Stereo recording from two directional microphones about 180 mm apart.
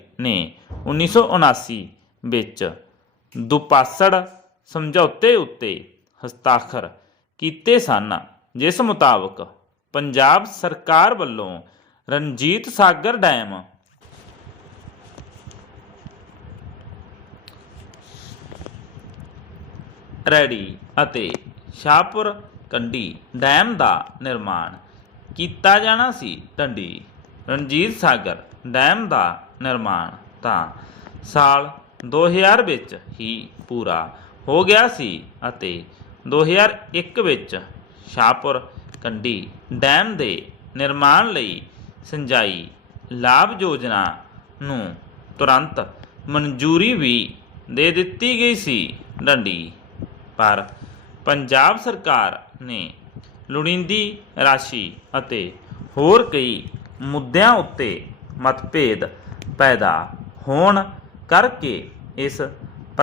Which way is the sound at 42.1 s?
30° left (ahead or behind).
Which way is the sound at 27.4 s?
30° left (ahead or behind).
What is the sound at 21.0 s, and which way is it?
A man's voice, 30° left (ahead or behind).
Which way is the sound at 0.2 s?
25° left (ahead or behind).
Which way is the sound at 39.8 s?
30° left (ahead or behind).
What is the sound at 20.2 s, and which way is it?
A man's voice, 30° left (ahead or behind).